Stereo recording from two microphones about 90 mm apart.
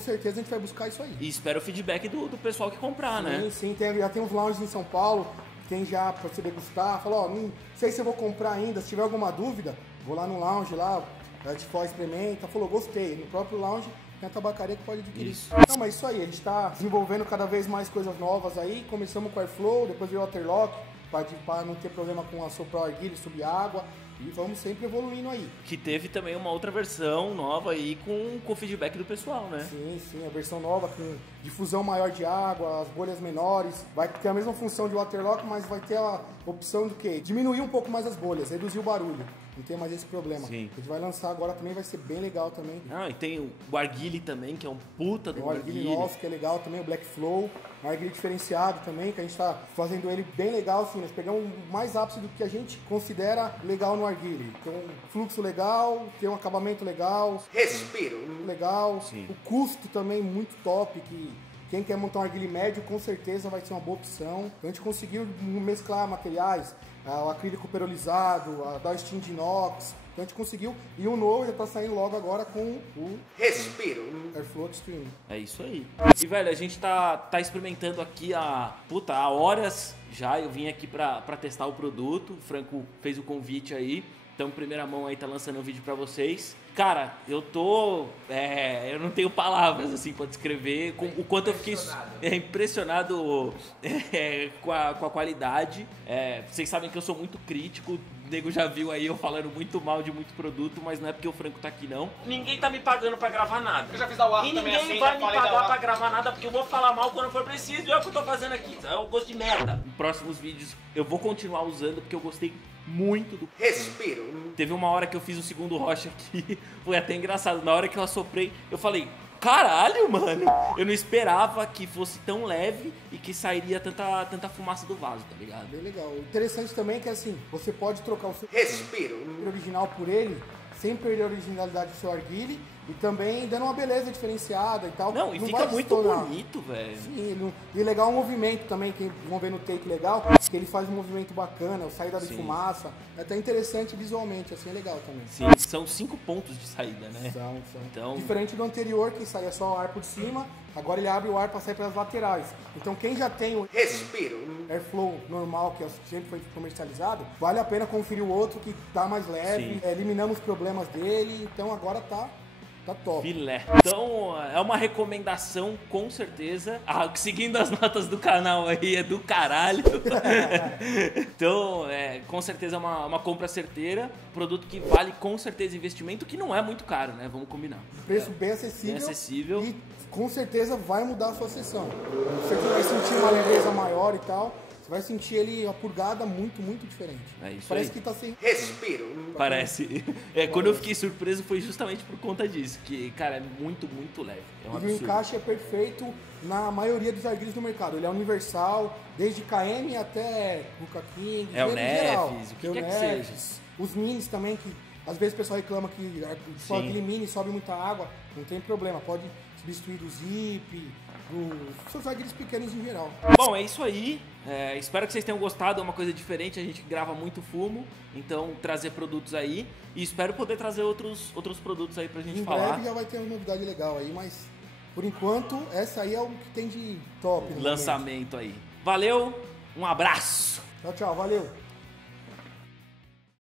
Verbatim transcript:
Com certeza a gente vai buscar isso aí. E espero o feedback do, do pessoal que comprar, sim, né? Sim, sim. Tem, já tem uns lounges em São Paulo, tem já pra você degustar. Falou, ó, não sei se eu vou comprar ainda, se tiver alguma dúvida, vou lá no lounge lá, a gente for experimenta. Falou, gostei. No próprio lounge tem a tabacaria que pode adquirir. Isso. Não, mas isso aí, a gente está desenvolvendo cada vez mais coisas novas aí. Começamos com o Airflow, depois veio o Waterlock, para não ter problema com assoprar o arguilho, subir água. E vamos sempre evoluindo aí. Que teve também uma outra versão nova aí com, com o feedback do pessoal, né? Sim, sim, a versão nova com difusão maior de água, as bolhas menores. Vai ter a mesma função de Waterlock, mas vai ter a opção do quê? Diminuir um pouco mais as bolhas, reduzir o barulho. Não tem mais esse problema. Sim. A gente vai lançar agora também, vai ser bem legal também. Ah, e tem o arguile também, que é um puta do arguile. O arguile nosso, que é legal também, o Black Flow. Um arguile diferenciado também, que a gente tá fazendo ele bem legal, assim. Nós pegamos o mais ápice do que a gente considera legal no arguile. Tem um fluxo legal, tem um acabamento legal. Respiro. Legal. Sim. O custo também muito top, que... Quem quer montar um arguile médio, com certeza vai ser uma boa opção. A gente conseguiu mesclar materiais, o acrílico perolizado, a Doistin de inox. Então a gente conseguiu. E o novo já tá saindo logo agora com o Respiro Airflow Extreme. É isso aí. E, velho, a gente tá, tá experimentando aqui há, puta, há horas já. Eu vim aqui pra, pra testar o produto. O Franco fez o convite aí. Então, em primeira mão aí, tá lançando um vídeo pra vocês. Cara, eu tô... É, eu não tenho palavras, assim, pra descrever com, o quanto eu fiquei é, impressionado é, com, a, com a qualidade. É, vocês sabem que eu sou muito crítico. O nego já viu aí eu falando muito mal de muito produto, mas não é porque o Franco tá aqui, não. Ninguém tá me pagando pra gravar nada. Eu já fiz a e ninguém assim, vai me pagar pra gravar nada, porque eu vou falar mal quando for preciso. E é o que eu tô fazendo aqui. É o gosto de merda. Em próximos vídeos eu vou continuar usando, porque eu gostei muito do Respiro. Teve uma hora que eu fiz o segundo rocha aqui, foi até engraçado. Na hora que eu assoprei, eu falei, caralho, mano, eu não esperava que fosse tão leve e que sairia tanta, tanta fumaça do vaso, tá ligado? Bem legal. O interessante também é que, assim, você pode trocar o seu Respiro original por ele, sem perder a originalidade do seu arguile, e também dando uma beleza diferenciada e tal. Não, e não fica muito bonito, velho. Sim, ele, e legal o movimento também, que vão ver no take legal, que ele faz um movimento bacana, saída de fumaça. É até interessante visualmente, assim, é legal também. Sim, são cinco pontos de saída, né? São, são. Então... Diferente do anterior, que saía só o ar por cima, agora ele abre o ar para sair pelas laterais. Então quem já tem o Respiro Airflow normal, que sempre foi comercializado, vale a pena conferir o outro que tá mais leve, é, eliminamos os problemas dele, então agora tá... Tá top. Filé. Então, é uma recomendação, com certeza. Ah, seguindo as notas do canal aí, é do caralho. Então, é, com certeza é uma, uma compra certeira. Produto que vale, com certeza, investimento, que não é muito caro, né? Vamos combinar. Preço bem acessível. Bem acessível. E, com certeza, vai mudar a sua sessão. Você vai sentir uma leveza maior e tal. Você vai sentir ele, a purgada muito, muito diferente. É isso. Parece aí. Que tá sem Respiro. Parece. É, quando eu fiquei surpreso foi justamente por conta disso. Que, cara, é muito, muito leve. É um absurdo. E o encaixe é perfeito na maioria dos arguilhos do mercado. Ele é universal, desde K M até Ruka King. É o Neves, o que quer que seja. Os minis também, que às vezes o pessoal reclama que só aquele mini sobe muita água. Não tem problema, pode substituir do Zip, dos seus arguilhos pequenos em geral. Bom, é isso aí. É, espero que vocês tenham gostado, é uma coisa diferente, a gente grava muito fumo, então trazer produtos aí e espero poder trazer outros, outros produtos aí pra gente em falar. Em breve já vai ter uma novidade legal aí, mas por enquanto essa aí é o que tem de top. Lançamento aí. Valeu, um abraço. Tchau, tchau, valeu.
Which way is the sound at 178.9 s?
5° right (ahead or behind).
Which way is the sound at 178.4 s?
35° left (ahead or behind).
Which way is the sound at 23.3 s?
35° left (ahead or behind).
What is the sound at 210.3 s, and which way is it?
Speech, 40° left (ahead or behind).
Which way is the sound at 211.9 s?
40° left (ahead or behind).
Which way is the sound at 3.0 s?
5° right (ahead or behind).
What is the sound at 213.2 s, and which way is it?
Speech, centre (ahead or behind).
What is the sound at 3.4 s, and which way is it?
Speech, 35° left (ahead or behind).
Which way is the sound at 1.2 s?
Centre (ahead or behind).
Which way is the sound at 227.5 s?
Centre (ahead or behind).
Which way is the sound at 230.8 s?
35° left (ahead or behind).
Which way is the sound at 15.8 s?
40° left (ahead or behind).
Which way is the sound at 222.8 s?
35° left (ahead or behind).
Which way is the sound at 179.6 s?
35° left (ahead or behind).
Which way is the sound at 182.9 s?
30° right (ahead or behind).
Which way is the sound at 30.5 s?
30° left (ahead or behind).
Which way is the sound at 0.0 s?
35° left (ahead or behind).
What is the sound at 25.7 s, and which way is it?
Speech, centre (ahead or behind).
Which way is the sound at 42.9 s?
Centre (ahead or behind).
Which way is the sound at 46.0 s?
30° left (ahead or behind).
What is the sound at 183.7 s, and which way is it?
Speech, 35° left (ahead or behind).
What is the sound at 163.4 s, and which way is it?
Speech, centre (ahead or behind).